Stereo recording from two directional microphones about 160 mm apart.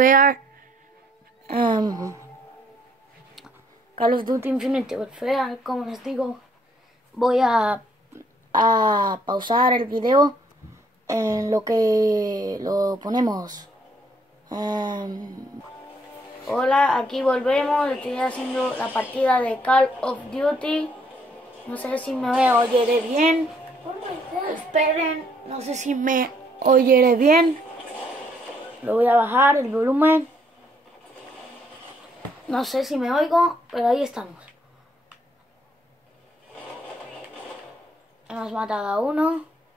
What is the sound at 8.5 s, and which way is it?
Speech, 25° right (ahead or behind).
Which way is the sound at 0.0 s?
55° right (ahead or behind).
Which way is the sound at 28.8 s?
10° right (ahead or behind).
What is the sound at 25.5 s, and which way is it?
A woman's voice, 45° right (ahead or behind).